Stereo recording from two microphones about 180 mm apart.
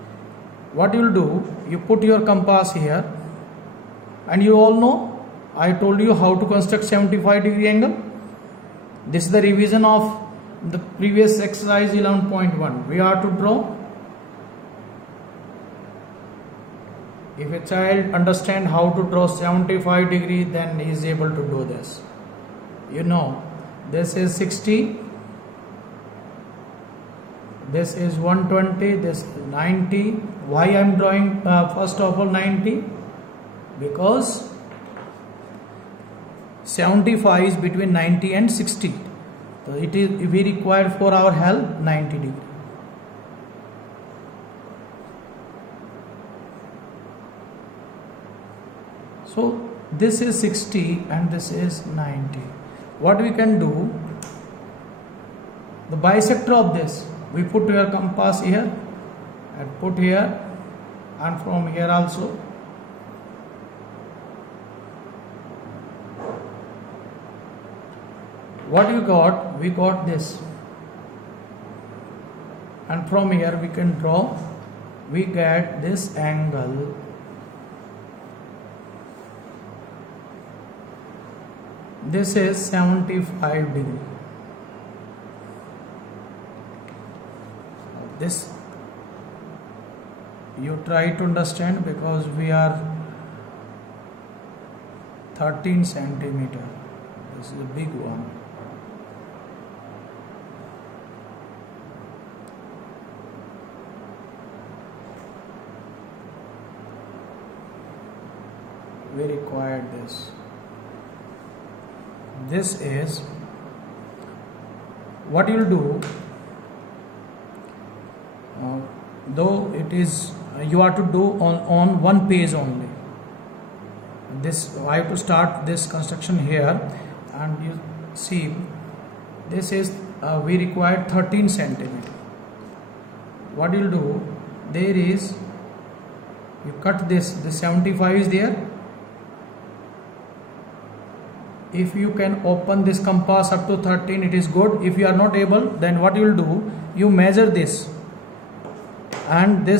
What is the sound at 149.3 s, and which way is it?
A man's voice, 65° left (ahead or behind).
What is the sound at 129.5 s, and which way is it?
A man's voice, 55° left (ahead or behind).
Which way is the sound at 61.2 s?
45° left (ahead or behind).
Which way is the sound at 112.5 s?
70° left (ahead or behind).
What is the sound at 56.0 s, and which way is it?
A man's voice, 55° left (ahead or behind).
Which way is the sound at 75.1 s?
50° left (ahead or behind).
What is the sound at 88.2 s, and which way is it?
Speech, 65° left (ahead or behind).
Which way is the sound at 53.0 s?
65° left (ahead or behind).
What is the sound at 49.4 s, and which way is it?
A man's voice, 50° left (ahead or behind).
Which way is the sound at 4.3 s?
50° left (ahead or behind).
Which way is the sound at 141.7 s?
55° left (ahead or behind).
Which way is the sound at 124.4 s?
70° left (ahead or behind).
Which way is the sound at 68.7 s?
55° left (ahead or behind).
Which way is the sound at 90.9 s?
60° left (ahead or behind).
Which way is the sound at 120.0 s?
65° left (ahead or behind).